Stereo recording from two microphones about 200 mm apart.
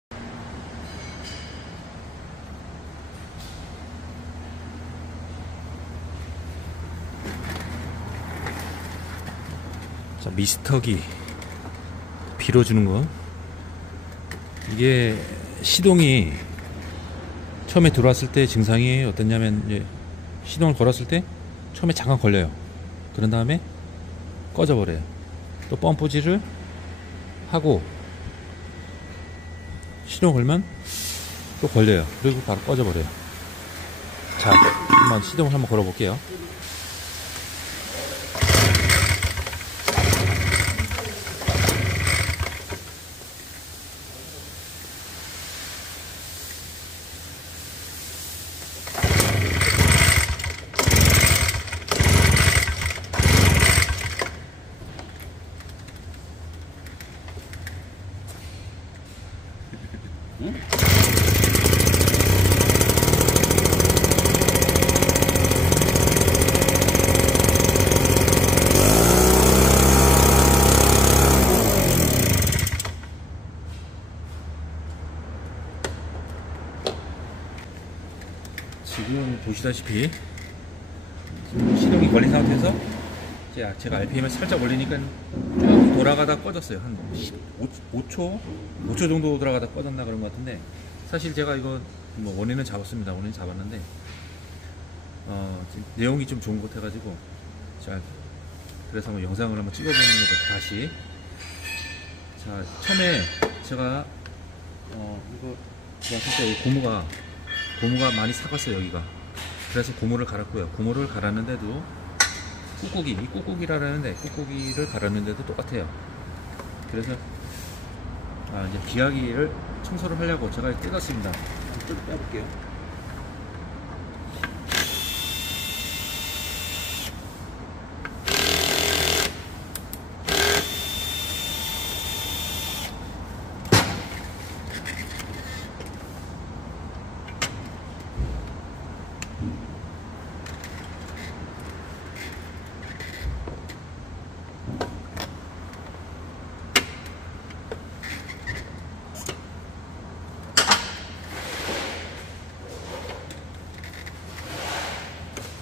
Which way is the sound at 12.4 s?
50° left (ahead or behind).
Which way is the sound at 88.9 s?
50° left (ahead or behind).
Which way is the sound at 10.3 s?
45° left (ahead or behind).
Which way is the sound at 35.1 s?
25° left (ahead or behind).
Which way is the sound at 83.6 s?
55° left (ahead or behind).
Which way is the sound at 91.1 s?
55° left (ahead or behind).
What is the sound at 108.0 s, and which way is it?
Speech, 55° left (ahead or behind).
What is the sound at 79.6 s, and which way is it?
Speech, 60° left (ahead or behind).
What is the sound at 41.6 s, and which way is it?
Wild animals, 5° left (ahead or behind).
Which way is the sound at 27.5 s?
25° left (ahead or behind).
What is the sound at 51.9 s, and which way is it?
Motorcycle, 5° left (ahead or behind).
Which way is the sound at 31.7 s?
35° left (ahead or behind).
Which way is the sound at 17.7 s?
35° left (ahead or behind).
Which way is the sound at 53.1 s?
5° left (ahead or behind).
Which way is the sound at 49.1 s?
Centre (ahead or behind).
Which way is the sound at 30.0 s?
30° left (ahead or behind).